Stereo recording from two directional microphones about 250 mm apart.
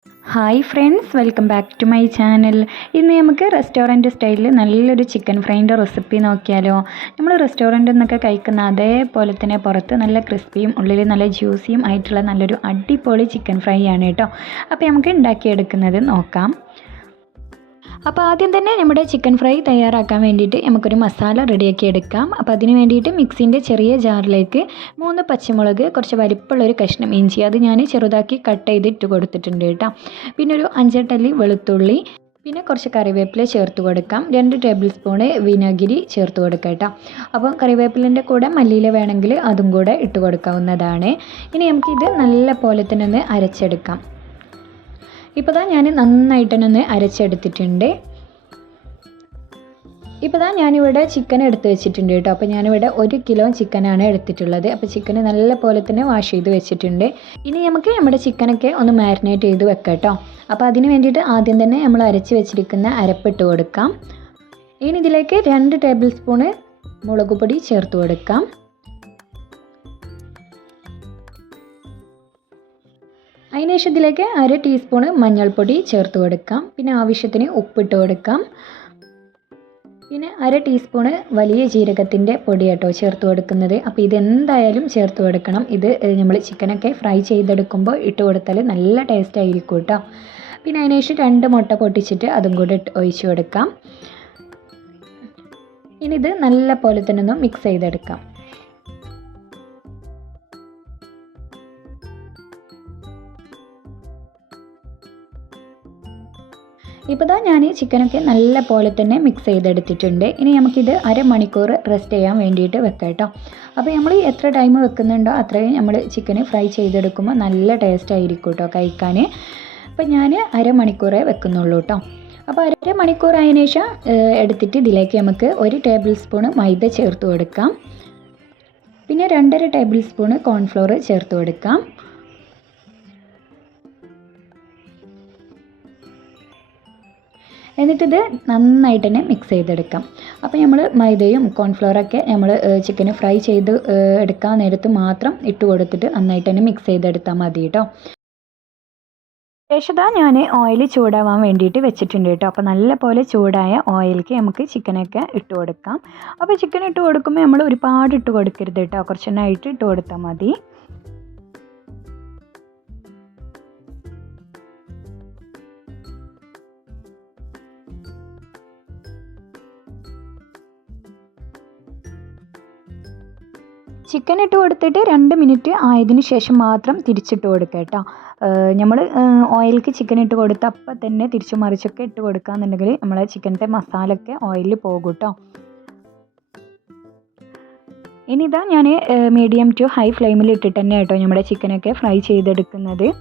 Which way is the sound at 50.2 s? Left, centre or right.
Right.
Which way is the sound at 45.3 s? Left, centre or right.
Right.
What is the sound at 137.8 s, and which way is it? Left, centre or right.
A woman's voice, centre.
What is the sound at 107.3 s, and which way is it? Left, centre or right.
A woman's voice, right.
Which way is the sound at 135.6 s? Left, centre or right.
Centre.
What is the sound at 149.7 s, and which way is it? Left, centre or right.
A woman's voice, centre.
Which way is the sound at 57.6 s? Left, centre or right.
Right.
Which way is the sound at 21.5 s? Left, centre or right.
Right.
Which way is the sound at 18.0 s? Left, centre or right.
Right.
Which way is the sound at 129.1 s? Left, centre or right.
Centre.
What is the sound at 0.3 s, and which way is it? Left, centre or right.
Speech, right.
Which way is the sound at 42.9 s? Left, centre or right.
Right.